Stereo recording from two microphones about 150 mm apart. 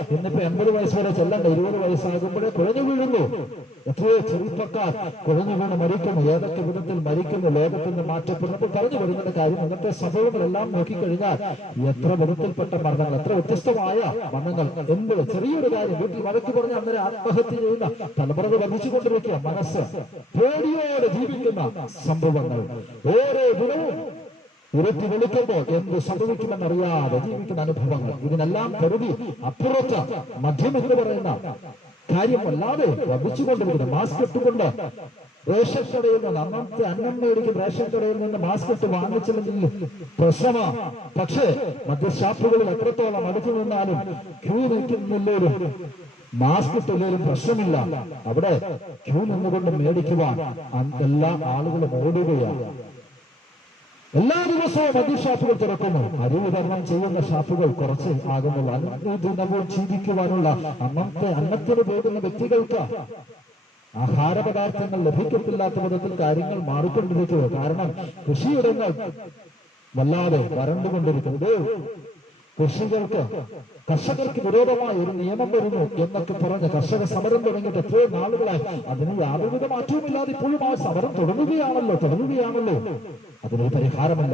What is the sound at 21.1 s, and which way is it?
A man's voice, 45° left (ahead or behind).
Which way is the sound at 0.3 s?
45° left (ahead or behind).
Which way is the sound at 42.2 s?
45° left (ahead or behind).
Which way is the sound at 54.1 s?
45° left (ahead or behind).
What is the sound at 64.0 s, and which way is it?
Speech, 45° left (ahead or behind).